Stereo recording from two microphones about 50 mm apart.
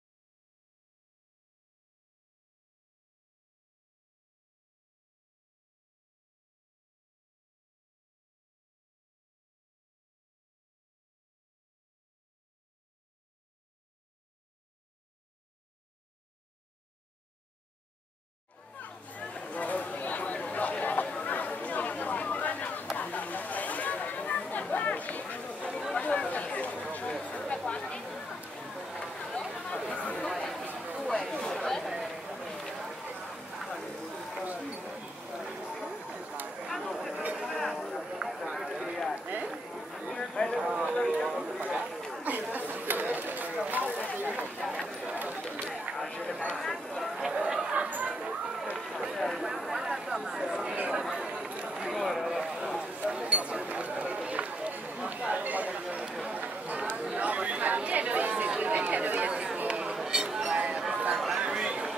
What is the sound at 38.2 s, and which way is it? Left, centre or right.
Clip-clop, centre.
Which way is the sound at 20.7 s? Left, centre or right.
Left.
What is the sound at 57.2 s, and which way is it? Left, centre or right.
Chatter, right.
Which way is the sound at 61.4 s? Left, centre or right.
Right.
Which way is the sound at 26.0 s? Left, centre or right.
Left.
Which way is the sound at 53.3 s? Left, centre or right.
Right.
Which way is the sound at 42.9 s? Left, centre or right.
Right.